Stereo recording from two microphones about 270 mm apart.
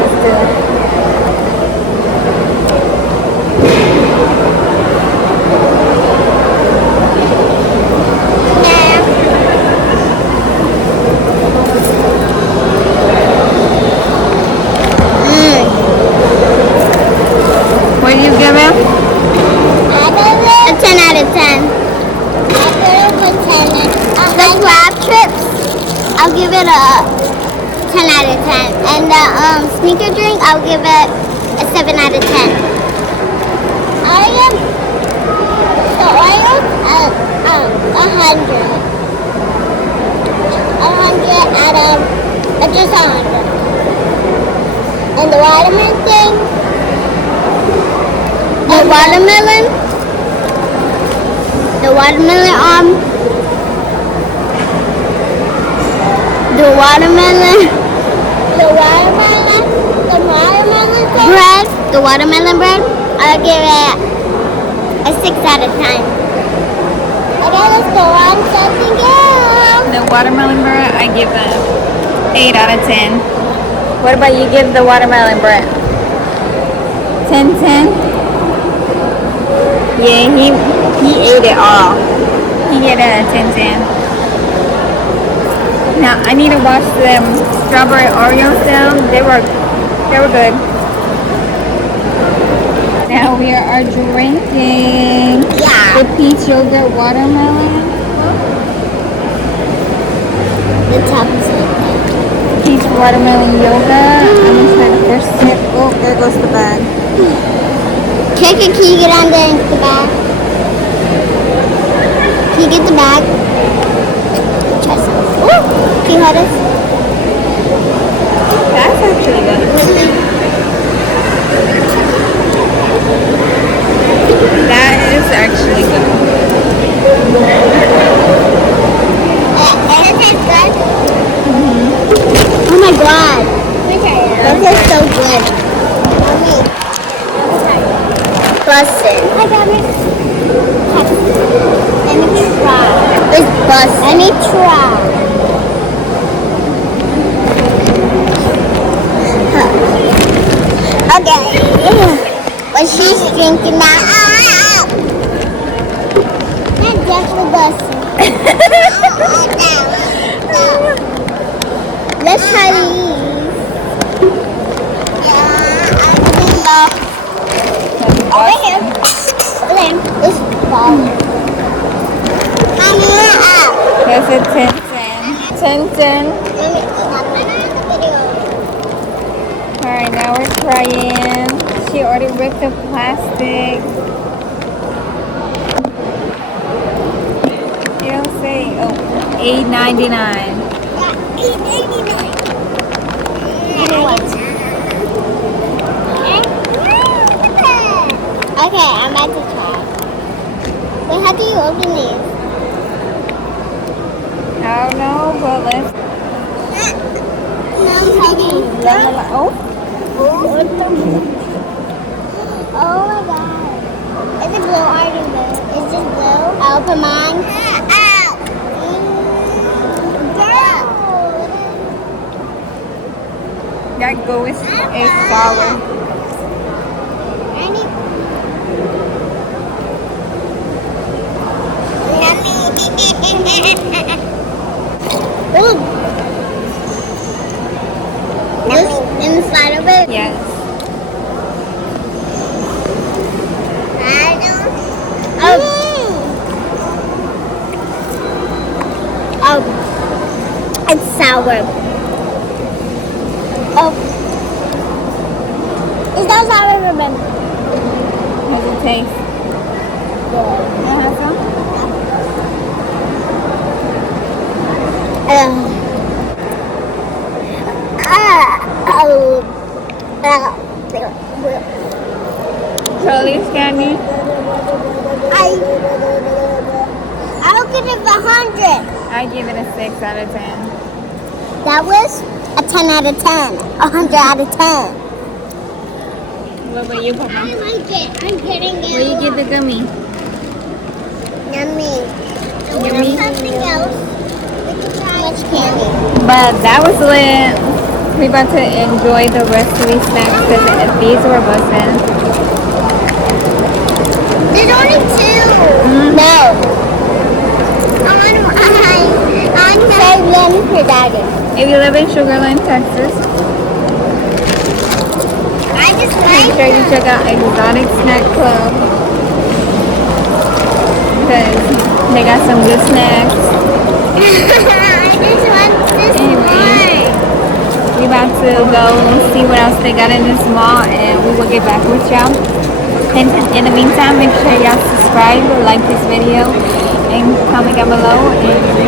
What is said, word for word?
What do you give it? I give it a ten out of ten. I give it a ten. The crab trips, I'll give it a ten out of ten. And the um, sneaker drink, I'll give it a seven out of ten. I am, so I am a, um, a hundred. A hundred out of, uh, just a hundred. And the watermelon thing, the watermelon, the watermelon, um, the watermelon, the watermelon, the watermelon bread, the watermelon bread, I'll give it a six out of ten. Okay, let's go on something else. The watermelon bread, I give it eight out of ten. What about you give the watermelon bread? ten, ten? Yeah, he he ate it all. He gave it a ten, ten. Now I need to watch them strawberry Oreos down. They were they were good. Now we are drinking yeah. the peach yogurt watermelon. The top is like peach watermelon yogurt. Mm. I'm gonna try the first sip. Oh, there goes the bag. Check it, can you get on there into the bag? Can you get the bag? Try some. Ooh, can you hold us? That's actually good. That is actually good. Uh, and it tastes good? Mm-hmm. Oh my god. Okay, this is so good. Mommy. Bussin'. I got it. Let me try. It's bussin'. Let me try. Huh. Okay. But she's drinking now. That's definitely bussin'. Let's try these. Yeah, I'm doing the over here. Over here. This ball. There's a ten ten. ten ten. Alright, now we're trying. She already ripped the plastic. You don't say. Oh, eight ninety-nine. Yeah, eight eighty-nine. You know what? Okay, I'm about to try. Wait, how do you open these? I don't know, but let's. No, I'm trying. Oh. Oh. Oh my God. Is it blue? I already know. Is this blue? I'll open mine. Ow! Girl! That go is, is sour. I need... Ooh! This inside of it? Yes. Oh. Oh, it's sour. Oh, it's not sour, remember? How does it taste? Good. You have some? Uh, uh, uh, Charlie's candy. I, I'll give it a hundred. I give it a six out of ten. That was a ten out of ten. A hundred out of ten. What about you, Papa? I like it. I'm getting it. Where you get the gummy? Yummy. Yummy. Something else. Much candy. But that was lit. We're about to enjoy the rest of these snacks because these were busting. There's only two. Mm-hmm. No. I want to. I want to say one for Daddy. If you live in Sugar Land, Texas, I just like make sure you check out Exotic Snack Club because they got some good snacks. I just want this anyway, we about to go see what else they got in this mall, and we will get back with y'all. And in the meantime, make sure y'all subscribe, like this video, and comment down below. And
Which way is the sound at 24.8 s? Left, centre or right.
Centre.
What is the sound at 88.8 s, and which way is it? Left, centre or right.
Speech, centre.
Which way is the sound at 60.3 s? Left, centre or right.
Centre.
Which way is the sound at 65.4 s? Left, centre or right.
Centre.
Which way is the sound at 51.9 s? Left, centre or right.
Centre.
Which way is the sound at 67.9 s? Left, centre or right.
Centre.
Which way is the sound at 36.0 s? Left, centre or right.
Centre.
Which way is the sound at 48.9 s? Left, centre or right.
Centre.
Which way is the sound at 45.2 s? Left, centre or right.
Centre.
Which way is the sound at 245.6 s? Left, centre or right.
Centre.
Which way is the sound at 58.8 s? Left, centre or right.
Centre.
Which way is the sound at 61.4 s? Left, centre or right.
Centre.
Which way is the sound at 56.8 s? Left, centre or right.
Centre.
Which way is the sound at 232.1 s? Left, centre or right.
Left.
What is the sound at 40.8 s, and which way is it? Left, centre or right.
Speech, centre.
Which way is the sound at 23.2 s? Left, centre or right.
Centre.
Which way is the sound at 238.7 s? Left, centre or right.
Right.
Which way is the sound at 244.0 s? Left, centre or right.
Left.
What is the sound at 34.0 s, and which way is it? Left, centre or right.
Vehicle, centre.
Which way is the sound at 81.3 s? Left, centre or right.
Centre.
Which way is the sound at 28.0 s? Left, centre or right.
Centre.